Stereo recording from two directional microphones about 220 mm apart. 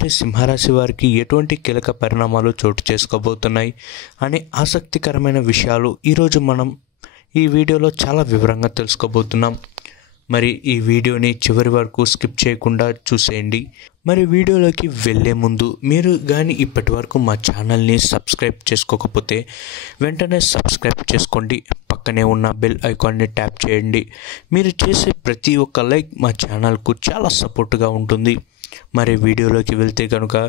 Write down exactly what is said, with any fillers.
అంటే సింహరాశి వారికి ఎటువంటి కీలక పరిణామాలు చోటు చేసుకోబోతున్నాయి అనే ఆసక్తికరమైన విషయాలు ఈరోజు మనం ఈ వీడియోలో చాలా వివరంగా తెలుసుకోబోతున్నాం. మరి ఈ వీడియోని చివరి వరకు స్కిప్ చేయకుండా చూసేయండి. మరి వీడియోలోకి వెళ్ళే ముందు మీరు కానీ ఇప్పటి వరకు మా ఛానల్ని సబ్స్క్రైబ్ చేసుకోకపోతే వెంటనే సబ్స్క్రైబ్ చేసుకోండి. పక్కనే ఉన్న బెల్ ఐకాన్ని ట్యాప్ చేయండి. మీరు చేసే ప్రతి ఒక్క లైక్ మా ఛానల్కు చాలా సపోర్ట్గా ఉంటుంది. మరి వీడియోలోకి వెళ్తే కనుక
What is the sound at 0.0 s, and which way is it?
Speech, 50° left (ahead or behind).